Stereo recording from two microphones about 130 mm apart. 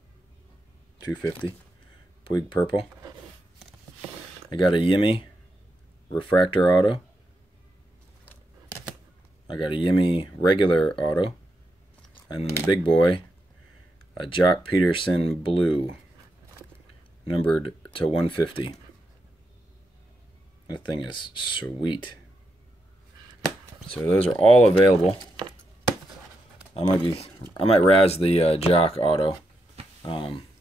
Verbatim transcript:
two fifty. Puig purple. I got a Yimmy refractor auto. I got a Yimmy regular auto. And then the big boy, a Jock Peterson blue, numbered to one fifty. That thing is sweet. So those are all available. I might be, I might razz the uh, Jock auto. Um,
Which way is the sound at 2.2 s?
35° left (ahead or behind).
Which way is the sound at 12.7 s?
45° left (ahead or behind).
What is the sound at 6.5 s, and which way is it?
Speech, 40° left (ahead or behind).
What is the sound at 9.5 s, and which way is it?
Speech, 40° left (ahead or behind).